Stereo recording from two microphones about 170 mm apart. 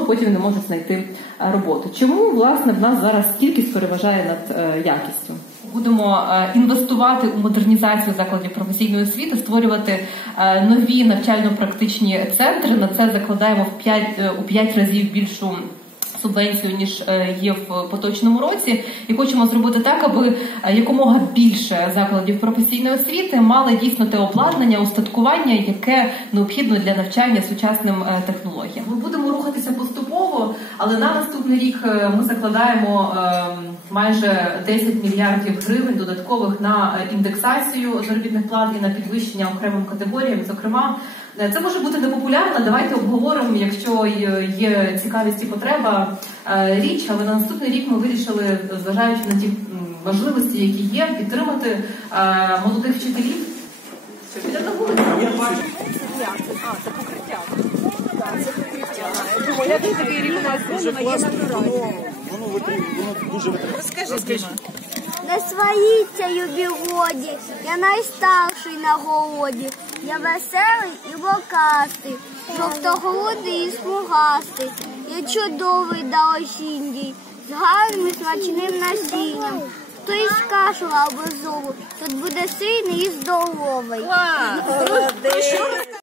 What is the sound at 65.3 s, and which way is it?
A child's voice, 20° left (ahead or behind).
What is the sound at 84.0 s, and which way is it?
A child's voice, 10° right (ahead or behind).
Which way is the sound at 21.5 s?
35° right (ahead or behind).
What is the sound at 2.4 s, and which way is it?
A woman's voice, 40° left (ahead or behind).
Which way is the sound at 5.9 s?
35° right (ahead or behind).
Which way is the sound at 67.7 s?
Centre (ahead or behind).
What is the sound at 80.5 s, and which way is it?
A child's voice, 10° right (ahead or behind).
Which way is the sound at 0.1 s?
35° left (ahead or behind).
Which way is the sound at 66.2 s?
5° left (ahead or behind).